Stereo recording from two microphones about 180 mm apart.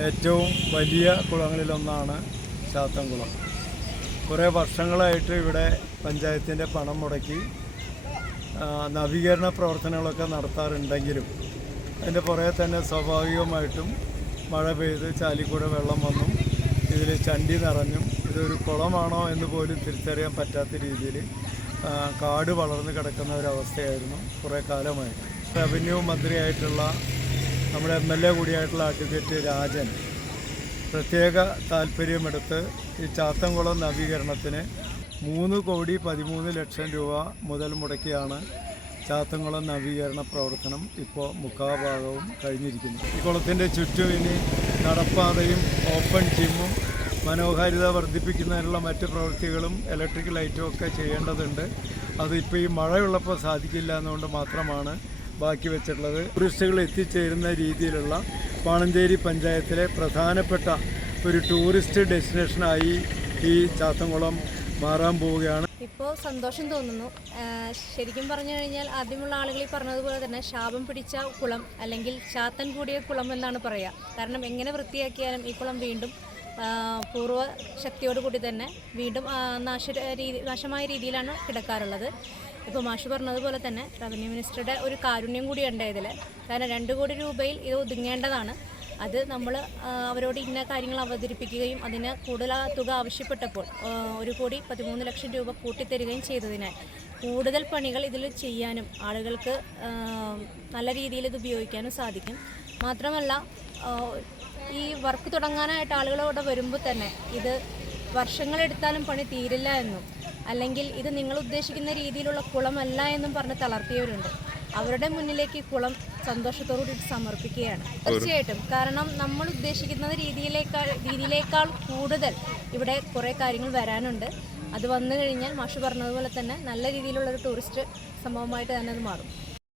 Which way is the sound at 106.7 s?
20° right (ahead or behind).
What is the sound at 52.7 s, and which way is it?
Speech, centre (ahead or behind).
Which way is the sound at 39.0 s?
10° left (ahead or behind).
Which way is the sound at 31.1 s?
5° left (ahead or behind).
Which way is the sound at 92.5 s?
35° right (ahead or behind).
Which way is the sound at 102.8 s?
30° right (ahead or behind).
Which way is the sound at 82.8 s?
5° right (ahead or behind).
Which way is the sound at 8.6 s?
10° left (ahead or behind).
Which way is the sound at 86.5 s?
5° right (ahead or behind).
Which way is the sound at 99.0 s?
35° right (ahead or behind).